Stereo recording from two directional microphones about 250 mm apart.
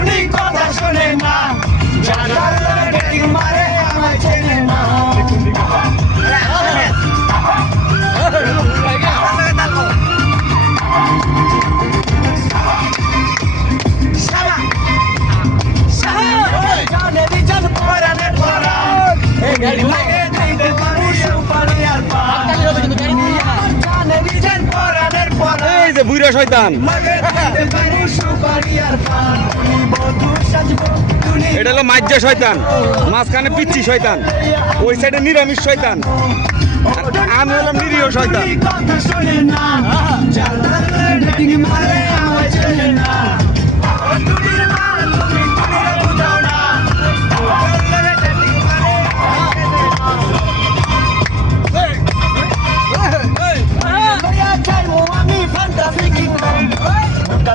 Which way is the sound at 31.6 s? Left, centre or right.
Right.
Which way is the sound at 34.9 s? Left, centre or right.
Right.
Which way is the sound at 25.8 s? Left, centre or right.
Right.